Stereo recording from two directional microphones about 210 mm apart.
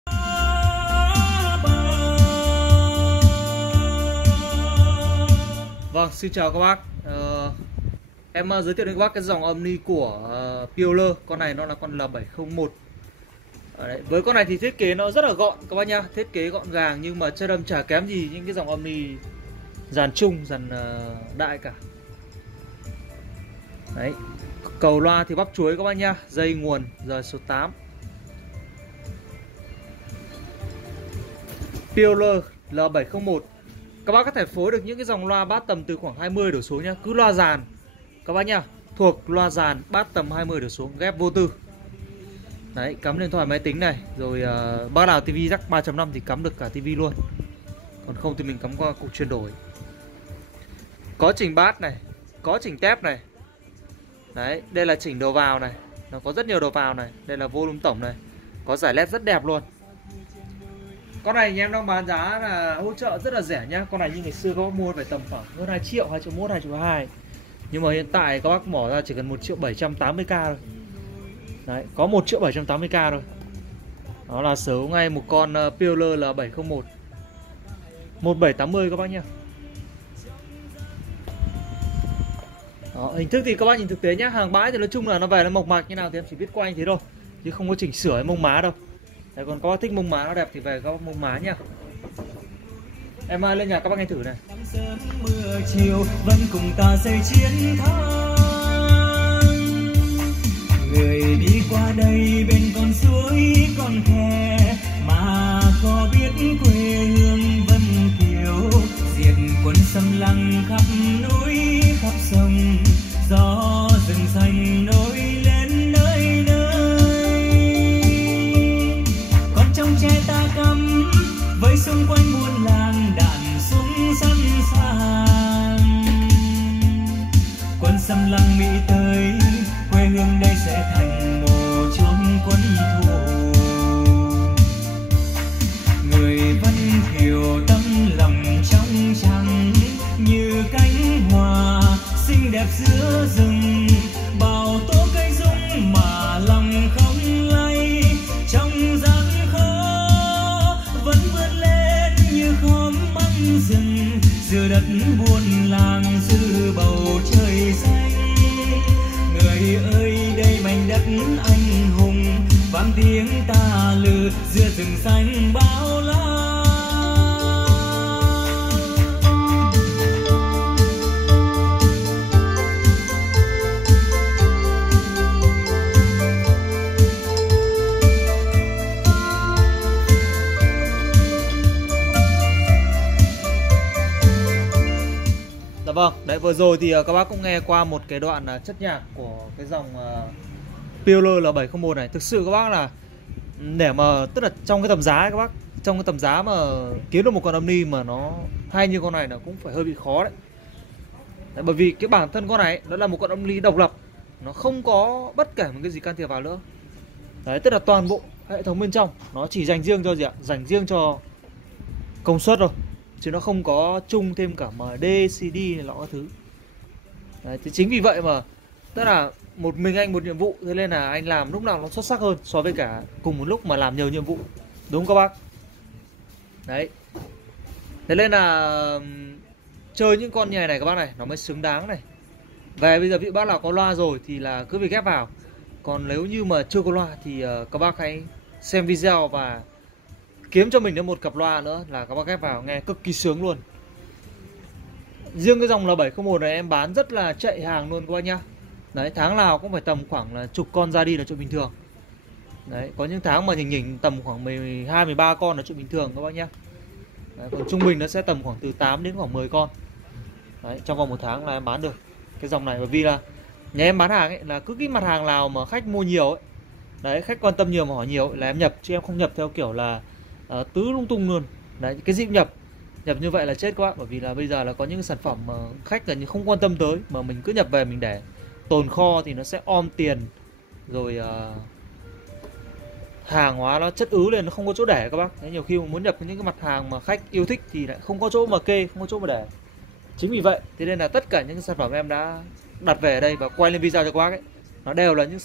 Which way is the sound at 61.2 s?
50° right (ahead or behind).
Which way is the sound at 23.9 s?
50° right (ahead or behind).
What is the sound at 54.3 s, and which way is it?
Speech, 50° right (ahead or behind).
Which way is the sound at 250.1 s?
45° right (ahead or behind).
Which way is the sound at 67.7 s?
40° right (ahead or behind).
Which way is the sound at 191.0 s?
50° right (ahead or behind).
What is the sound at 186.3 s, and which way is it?
Speech, 45° right (ahead or behind).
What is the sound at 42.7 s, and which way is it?
Speech, 50° right (ahead or behind).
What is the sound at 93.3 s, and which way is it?
Speech, 55° right (ahead or behind).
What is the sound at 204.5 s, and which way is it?
A man's voice, 45° right (ahead or behind).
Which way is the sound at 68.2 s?
45° right (ahead or behind).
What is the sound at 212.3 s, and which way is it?
Speech, 35° right (ahead or behind).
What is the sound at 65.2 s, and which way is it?
Speech, 40° right (ahead or behind).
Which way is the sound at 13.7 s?
50° right (ahead or behind).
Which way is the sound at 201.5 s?
40° right (ahead or behind).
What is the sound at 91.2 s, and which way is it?
Speech, 50° right (ahead or behind).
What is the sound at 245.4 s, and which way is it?
Speech, 40° right (ahead or behind).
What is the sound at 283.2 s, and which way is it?
Speech, 40° right (ahead or behind).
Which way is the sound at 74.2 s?
35° right (ahead or behind).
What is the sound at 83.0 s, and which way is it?
Speech, 45° right (ahead or behind).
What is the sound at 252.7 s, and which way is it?
A man's voice, 40° right (ahead or behind).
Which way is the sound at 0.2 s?
5° right (ahead or behind).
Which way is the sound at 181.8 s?
Centre (ahead or behind).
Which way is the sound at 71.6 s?
35° right (ahead or behind).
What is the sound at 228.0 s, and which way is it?
Speech, 45° right (ahead or behind).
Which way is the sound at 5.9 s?
45° right (ahead or behind).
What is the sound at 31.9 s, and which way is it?
Speech, 50° right (ahead or behind).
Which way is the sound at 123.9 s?
Centre (ahead or behind).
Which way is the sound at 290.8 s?
40° right (ahead or behind).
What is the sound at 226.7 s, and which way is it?
A man's voice, 50° right (ahead or behind).